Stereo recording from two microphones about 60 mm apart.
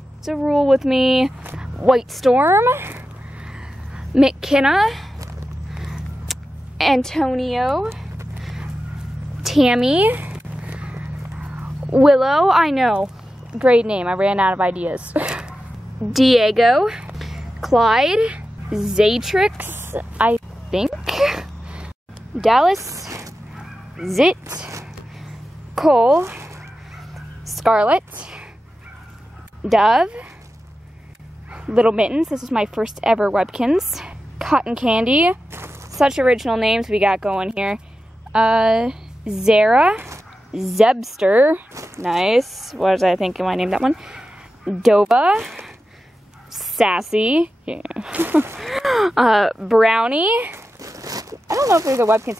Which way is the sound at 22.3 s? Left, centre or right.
Centre.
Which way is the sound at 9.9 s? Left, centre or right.
Right.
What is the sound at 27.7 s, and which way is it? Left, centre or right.
Speech, right.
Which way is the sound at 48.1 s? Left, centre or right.
Right.